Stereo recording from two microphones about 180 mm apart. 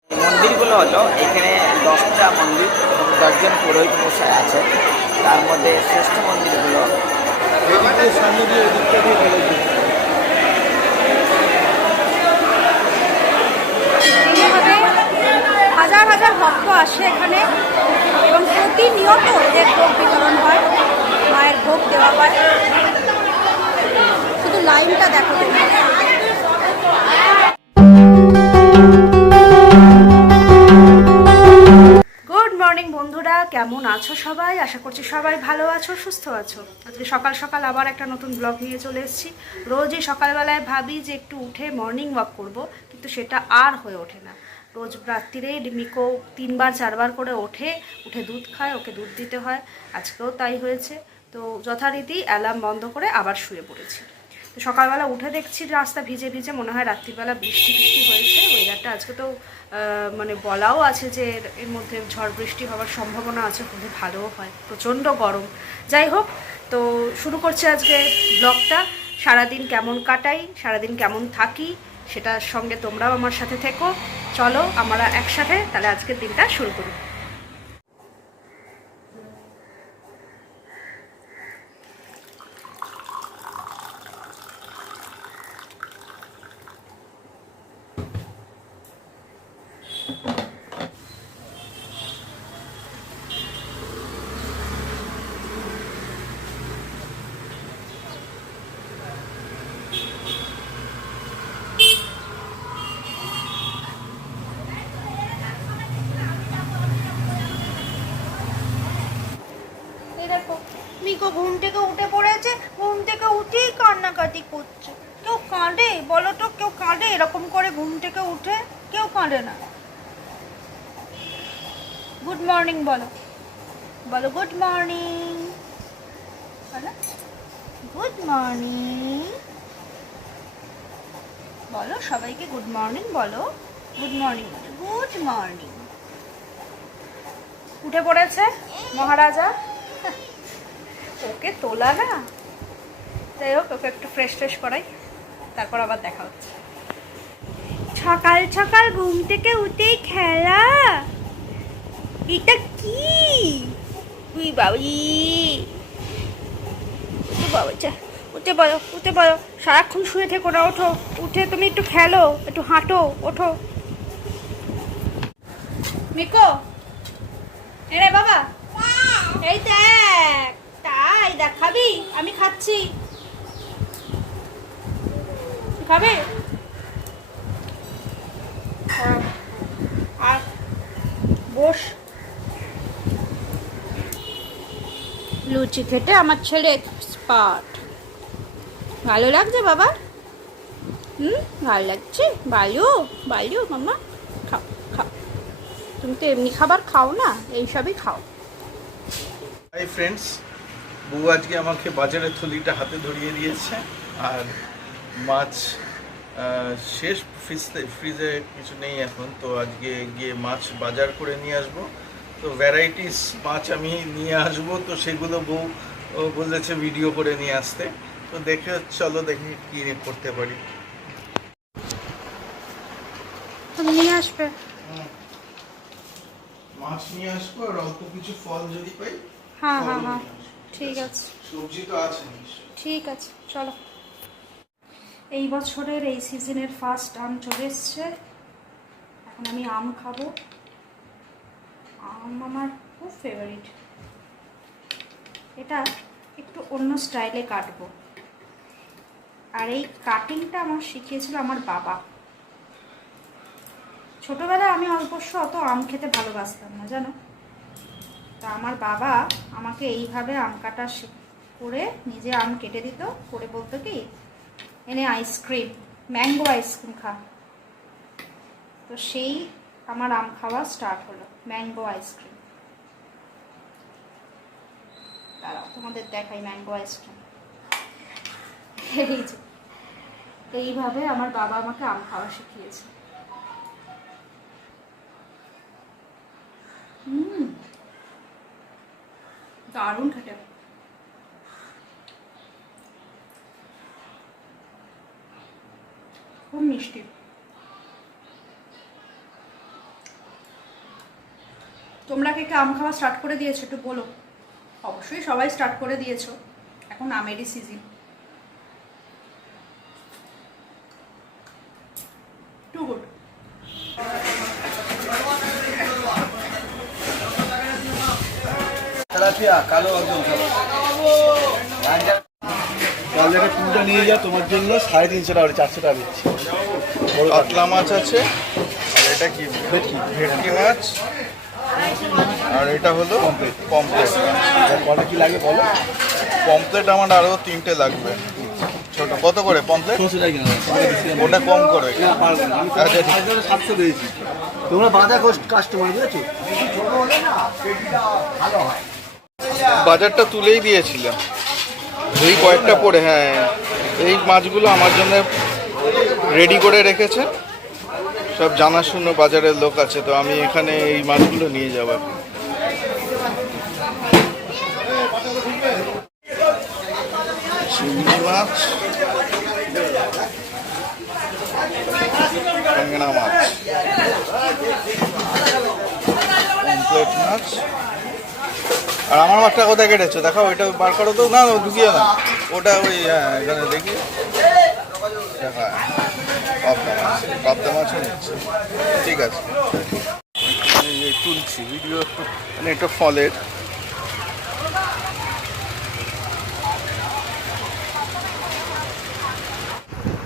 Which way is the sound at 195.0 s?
30° right (ahead or behind).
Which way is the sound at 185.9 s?
20° right (ahead or behind).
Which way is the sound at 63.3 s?
5° right (ahead or behind).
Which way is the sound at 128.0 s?
15° left (ahead or behind).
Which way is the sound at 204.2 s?
10° right (ahead or behind).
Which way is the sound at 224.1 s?
15° right (ahead or behind).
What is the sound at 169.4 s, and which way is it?
A child's voice, 40° right (ahead or behind).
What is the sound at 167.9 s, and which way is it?
Speech, 45° right (ahead or behind).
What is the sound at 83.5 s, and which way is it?
Water, centre (ahead or behind).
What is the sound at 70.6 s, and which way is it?
Speech, 5° right (ahead or behind).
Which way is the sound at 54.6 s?
10° right (ahead or behind).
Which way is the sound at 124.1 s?
5° left (ahead or behind).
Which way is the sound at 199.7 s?
15° right (ahead or behind).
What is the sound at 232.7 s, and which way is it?
A woman's voice, 15° right (ahead or behind).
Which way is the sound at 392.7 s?
5° right (ahead or behind).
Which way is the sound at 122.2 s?
Centre (ahead or behind).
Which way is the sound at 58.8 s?
Centre (ahead or behind).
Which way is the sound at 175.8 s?
35° right (ahead or behind).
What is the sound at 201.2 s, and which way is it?
Speech, 10° right (ahead or behind).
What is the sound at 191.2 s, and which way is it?
A woman's voice, 25° right (ahead or behind).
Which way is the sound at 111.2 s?
20° left (ahead or behind).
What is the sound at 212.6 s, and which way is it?
Speech, 10° right (ahead or behind).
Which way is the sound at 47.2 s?
5° right (ahead or behind).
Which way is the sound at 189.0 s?
30° right (ahead or behind).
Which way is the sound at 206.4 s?
10° right (ahead or behind).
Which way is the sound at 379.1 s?
5° right (ahead or behind).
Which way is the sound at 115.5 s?
5° left (ahead or behind).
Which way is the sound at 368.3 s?
10° right (ahead or behind).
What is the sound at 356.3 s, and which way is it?
Speech, centre (ahead or behind).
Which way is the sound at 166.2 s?
50° right (ahead or behind).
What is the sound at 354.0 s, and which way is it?
Speech, 5° right (ahead or behind).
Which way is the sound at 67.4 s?
5° right (ahead or behind).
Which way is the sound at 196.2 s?
20° right (ahead or behind).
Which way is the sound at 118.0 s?
10° left (ahead or behind).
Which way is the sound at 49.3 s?
Centre (ahead or behind).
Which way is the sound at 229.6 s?
10° right (ahead or behind).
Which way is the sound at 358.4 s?
Centre (ahead or behind).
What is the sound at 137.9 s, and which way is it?
Speech, 5° left (ahead or behind).